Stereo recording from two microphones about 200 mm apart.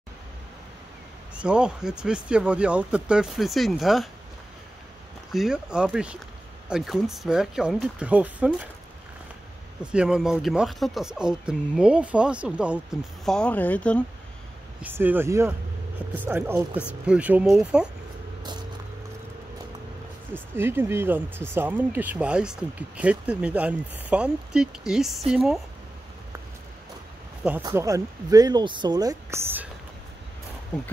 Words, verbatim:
So, jetzt wisst ihr, wo die alten Töffli sind. He? Hier habe ich ein Kunstwerk angetroffen, das jemand mal gemacht hat aus alten Mofas und alten Fahrrädern. Ich sehe da hier, hat es ein altes Peugeot-Mofa. Es ist irgendwie dann zusammengeschweißt und gekettet mit einem Fantic-Issimo. Da hat es noch ein Velo Solex.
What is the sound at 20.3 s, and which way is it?
Speech, 10° right (ahead or behind).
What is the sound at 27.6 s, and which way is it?
Speech, 15° right (ahead or behind).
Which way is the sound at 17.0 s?
5° right (ahead or behind).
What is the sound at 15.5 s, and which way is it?
Vehicle, 10° right (ahead or behind).